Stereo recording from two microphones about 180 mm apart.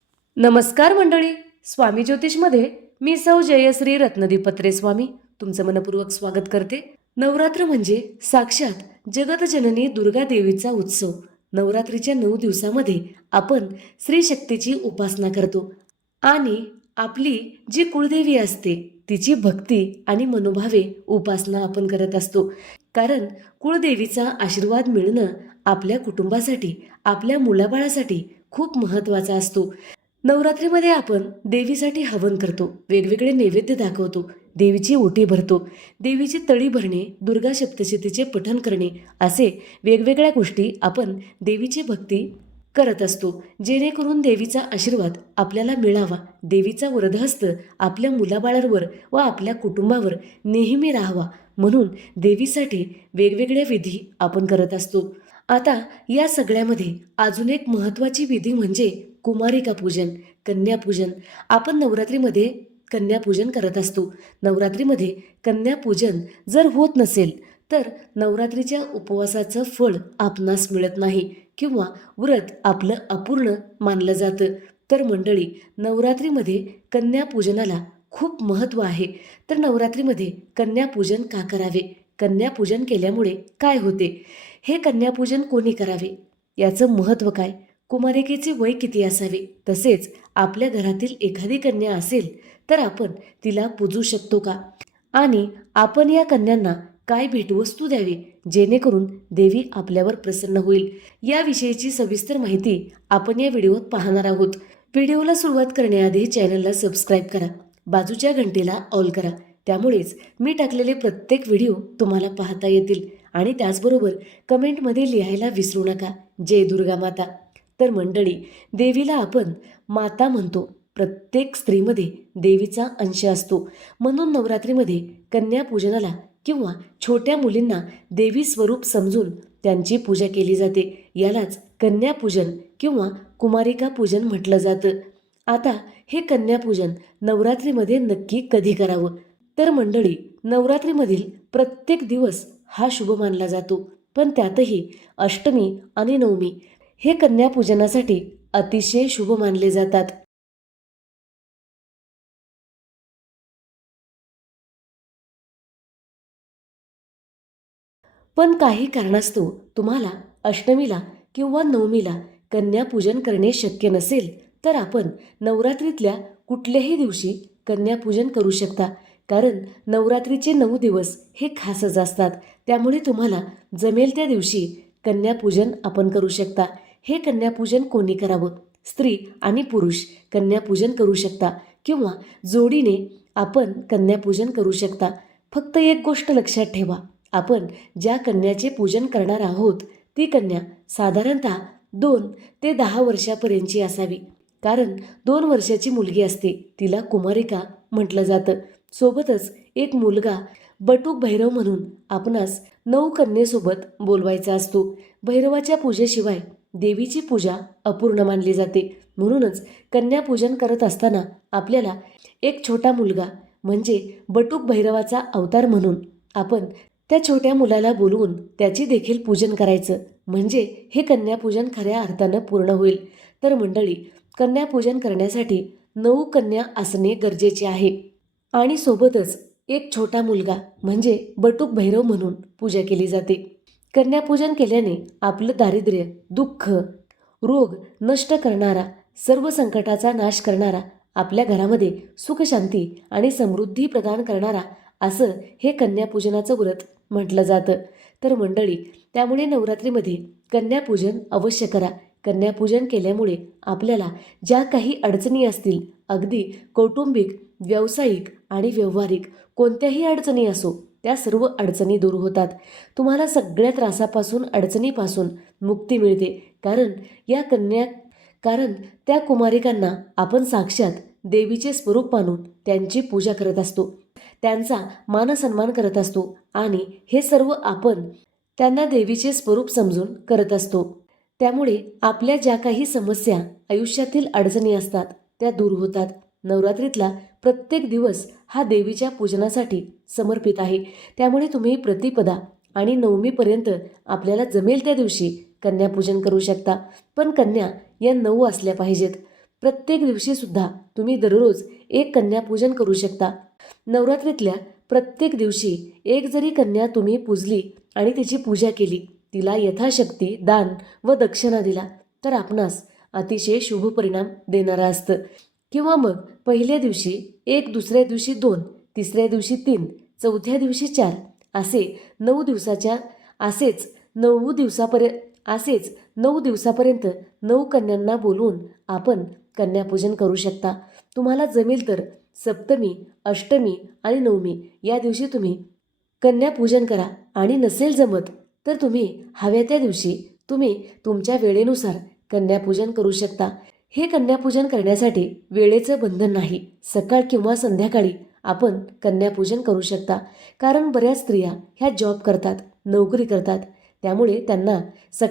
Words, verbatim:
नमस्कार मंडळी, स्वामी ज्योतिषमध्ये मी सौ जयश्री रत्नदीप पत्रे स्वामी तुमचं मनपूर्वक स्वागत करते. नवरात्र म्हणजे साक्षात जगत जननी दुर्गा देवीचा उत्सव. नवरात्रीच्या नऊ दिवसामध्ये आपण श्री शक्तीची उपासना करतो आणि आपली जी कुळदेवी असते तिची भक्ती आणि मनोभावे उपासना आपण करत असतो. कारण कुळदेवीचा आशीर्वाद मिळणं आपल्या कुटुंबासाठी, आपल्या मुलाबाळासाठी खूप महत्त्वाचा असतो. नवरात्रीमध्ये आपण देवीसाठी हवन करतो, वेगवेगळे नैवेद्य दाखवतो, देवीची ओटी भरतो, देवीची तळी भरणे, दुर्गा सप्तशतीचे पठण करणे असे वेगवेगळ्या गोष्टी आपण देवीची भक्ती करत असतो, जेणेकरून देवीचा आशीर्वाद आपल्याला मिळावा, देवीचा वरदहस्त आपल्या मुलाबाळांवर व आपल्या कुटुंबावर नेहमी राहावा म्हणून देवीसाठी वेगवेगळ्या विधी आपण करत असतो. आता या सगळ्यामध्ये अजून एक महत्त्वाची विधी म्हणजे कुमारिका पूजन, कन्यापूजन. आपण नवरात्रीमध्ये कन्यापूजन करत असतो. नवरात्रीमध्ये कन्यापूजन जर होत नसेल तर नवरात्रीच्या उपवासाचं फळ आपणास मिळत नाही किंवा व्रत आपलं अपूर्ण मानलं जातं. तर मंडळी, नवरात्रीमध्ये कन्यापूजनाला खूप महत्त्व आहे. तर नवरात्रीमध्ये कन्यापूजन का करावे, कन्यापूजन केल्यामुळे काय होते, हे कन्यापूजन कोणी करावे, याचं महत्त्व काय, कुमारिकेचे वय किती असावे, तसेच आपल्या घरातील एखादी कन्या असेल तर आपण तिला पूजू शकतो का, आणि आपण या कन्यांना काय भेटवस्तू द्यावी जेणेकरून देवी आपल्यावर प्रसन्न होईल, याविषयीची सविस्तर माहिती आपण या व्हिडिओत पाहणार आहोत. व्हिडिओला सुरुवात करण्याआधी चॅनलला सबस्क्राईब करा, बाजूच्या घंटेला ऑल करा, त्यामुळेच मी टाकलेले प्रत्येक व्हिडिओ तुम्हाला पाहता येतील. आणि त्याचबरोबर कमेंटमध्ये लिहायला विसरू नका, जय दुर्गा माता. तर मंडळी, देवीला आपण माता म्हणतो. प्रत्येक स्त्रीमध्ये देवीचा अंश असतो, म्हणून नवरात्रीमध्ये कन्यापूजनाला किंवा छोट्या मुलींना देवी स्वरूप समजून त्यांची पूजा केली जाते. यालाच कन्यापूजन किंवा कुमारिका पूजन म्हटलं जातं. आता हे कन्यापूजन नवरात्रीमध्ये नक्की कधी करावं, तर मंडळी, नवरात्रीमधील प्रत्येक दिवस हा शुभ मानला जातो, पण त्यातही अष्टमी आणि नवमी हे कन्यापूजनासाठी अतिशय शुभ मानले जातात. पण काही कारणास्तव तुम्हाला अष्टमीला किंवा नवमीला कन्यापूजन करणे शक्य नसेल तर आपण नवरात्रीतल्या कुठल्याही दिवशी कन्यापूजन करू शकता. कारण नवरात्रीचे नऊ दिवस हे खासच असतात, त्यामुळे तुम्हाला जमेल त्या दिवशी कन्यापूजन आपण करू शकता. हे कन्यापूजन कोणी करावं, स्त्री आणि पुरुष कन्यापूजन करू शकता किंवा जोडीने आपण कन्यापूजन करू शकता. फक्त एक गोष्ट लक्षात ठेवा, आपण ज्या कन्याचे पूजन करणार आहोत ती कन्या साधारणतः दोन ते दहा वर्षापर्यंतची असावी. कारण दोन वर्षाची मुलगी असते, तिला कुमारिका म्हटलं जातं. सोबतच एक मुलगा बटुक भैरव म्हणून आपणास नऊ कन्येसोबत बोलवायचा असतो. भैरवाच्या पूजेशिवाय देवीची पूजा अपूर्ण मानली जाते. म्हणूनच कन्यापूजन करत असताना आपल्याला एक छोटा मुलगा म्हणजे बटुक भैरवाचा अवतार म्हणून आपण त्या छोट्या मुलाला बोलवून त्याची देखील पूजन करायचं, म्हणजे हे कन्यापूजन खऱ्या अर्थानं पूर्ण होईल. तर मंडळी, कन्यापूजन करण्यासाठी नऊ कन्या असणे गरजेचे आहे आणि सोबतच एक छोटा मुलगा म्हणजे बटुक भैरव म्हणून पूजा केली जाते. कन्यापूजन केल्याने आपलं दारिद्र्य, दुःख, रोग नष्ट करणारा, सर्व संकटाचा नाश करणारा, आपल्या घरामध्ये सुख शांती आणि समृद्धी प्रदान करणारा असं हे कन्यापूजनाचं व्रत म्हटलं जातं. तर मंडळी, त्यामुळे नवरात्रीमध्ये कन्यापूजन अवश्य करा. कन्यापूजन केल्यामुळे आपल्याला ज्या काही अडचणी असतील, अगदी कौटुंबिक, व्यावसायिक आणि व्यावहारिक कोणत्याही अडचणी असो, त्या सर्व अडचणी दूर होतात. तुम्हाला सगळ्या त्रासापासून, अडचणीपासून मुक्ती मिळते. कारण या कन्या कारण त्या कुमारिकांना आपण साक्षात देवीचे स्वरूप मानून त्यांची पूजा करत असतो, त्यांचा मानसन्मान करत असतो आणि हे सर्व आपण त्यांना देवीचे स्वरूप समजून करत असतो. त्यामुळे आपल्या ज्या काही समस्या, आयुष्यातील अडचणी असतात त्या दूर होतात. नवरात्रीतला प्रत्येक दिवस हा देवीच्या पूजनासाठी समर्पित आहे. त्यामुळे तुम्ही प्रतिपदा आणि नवमीपर्यंत आपल्याला जमेल त्या दिवशी कन्यापूजन करू शकता. पण कन्या या नऊ असल्या पाहिजेत. प्रत्येक दिवशी सुद्धा तुम्ही दररोज एक कन्यापूजन करू शकता. नवरात्रीतल्या प्रत्येक दिवशी एक जरी कन्या तुम्ही पूजली आणि तिची पूजा केली, तिला यथाशक्ती दान व दक्षिणा दिला, तर आपणास अतिशय शुभ परिणाम देणारा असतं. किंवा मग पहिल्या दिवशी एक, दुसऱ्या दिवशी दोन, तिसऱ्या दिवशी तीन, चौथ्या दिवशी चार, असे नऊ दिवसाच्या असेच नऊ दिवसापर्यंत असेच नऊ दिवसापर्यंत नऊ कन्यांना बोलवून आपण कन्यापूजन करू शकता. तुम्हाला जमेल तर सप्तमी, अष्टमी आणि नवमी या दिवशी तुम्ही कन्यापूजन करा. आणि नसेल जमत तर तुम्ही हव्या त्या दिवशी तुम्ही तुमच्या वेळेनुसार कन्यापूजन करू शकता. हे कन्यापूजन करण्यासाठी वेळेचं बंधन नाही. सकाळ किंवा संध्याकाळी आपण कन्यापूजन करू शकता. कारण बऱ्याच स्त्रिया ह्या जॉब करतात, नोकरी करतात, त्यामुळे त्यांना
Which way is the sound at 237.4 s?
30° right (ahead or behind).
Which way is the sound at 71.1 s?
45° right (ahead or behind).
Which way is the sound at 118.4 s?
40° right (ahead or behind).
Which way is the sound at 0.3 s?
45° right (ahead or behind).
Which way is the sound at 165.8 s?
30° right (ahead or behind).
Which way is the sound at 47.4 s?
45° right (ahead or behind).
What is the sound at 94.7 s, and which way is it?
A woman's voice, 50° right (ahead or behind).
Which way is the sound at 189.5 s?
35° right (ahead or behind).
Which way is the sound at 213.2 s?
30° right (ahead or behind).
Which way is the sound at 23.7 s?
45° right (ahead or behind).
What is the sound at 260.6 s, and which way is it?
Speech, 30° right (ahead or behind).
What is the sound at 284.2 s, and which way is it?
A woman's voice, 30° right (ahead or behind).